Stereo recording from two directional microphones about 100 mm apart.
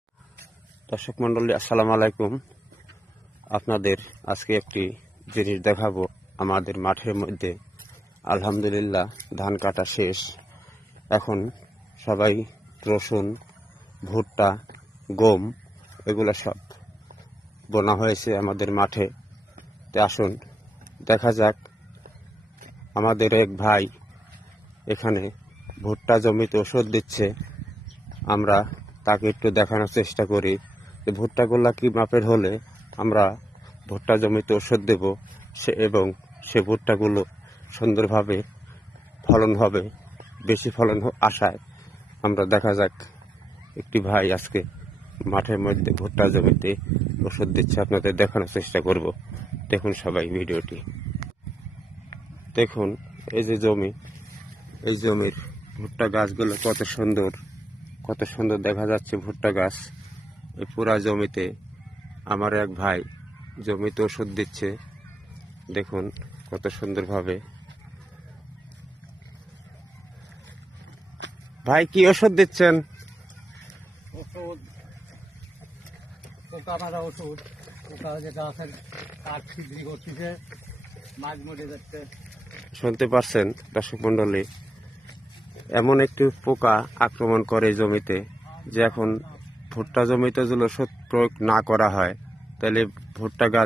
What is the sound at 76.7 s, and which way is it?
Speech, 20° left (ahead or behind).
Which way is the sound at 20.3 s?
25° left (ahead or behind).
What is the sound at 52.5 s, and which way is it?
Speech, 15° left (ahead or behind).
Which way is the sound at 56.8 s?
15° left (ahead or behind).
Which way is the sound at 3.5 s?
20° left (ahead or behind).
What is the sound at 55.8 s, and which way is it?
Speech, centre (ahead or behind).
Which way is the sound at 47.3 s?
30° left (ahead or behind).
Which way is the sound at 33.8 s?
20° left (ahead or behind).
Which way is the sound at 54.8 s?
35° left (ahead or behind).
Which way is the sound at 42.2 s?
40° left (ahead or behind).